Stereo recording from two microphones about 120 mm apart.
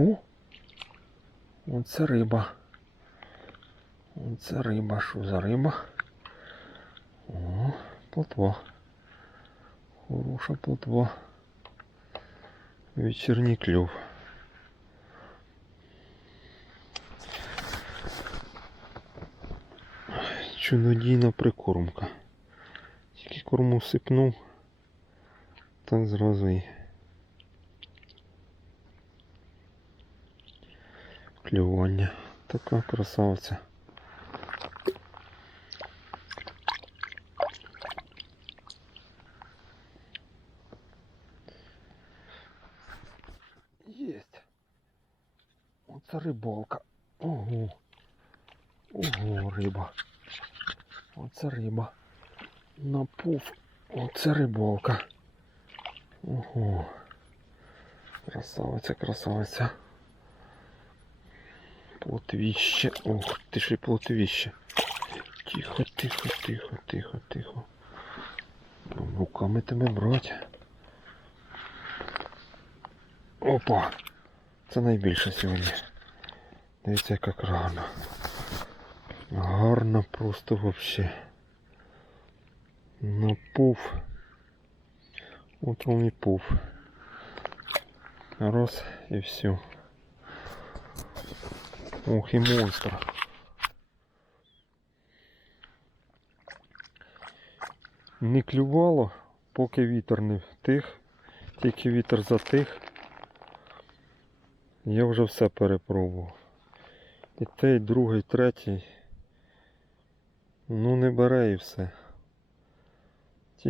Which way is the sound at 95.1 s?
10° right (ahead or behind).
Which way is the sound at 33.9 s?
20° right (ahead or behind).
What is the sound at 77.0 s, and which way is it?
Speech, 5° right (ahead or behind).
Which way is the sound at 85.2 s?
5° right (ahead or behind).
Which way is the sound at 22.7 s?
Centre (ahead or behind).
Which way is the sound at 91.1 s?
30° left (ahead or behind).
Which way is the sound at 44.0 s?
5° right (ahead or behind).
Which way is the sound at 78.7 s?
30° left (ahead or behind).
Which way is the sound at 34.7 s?
25° right (ahead or behind).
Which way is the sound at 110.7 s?
5° right (ahead or behind).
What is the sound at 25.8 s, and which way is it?
Speech, centre (ahead or behind).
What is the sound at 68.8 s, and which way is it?
Speech, 5° right (ahead or behind).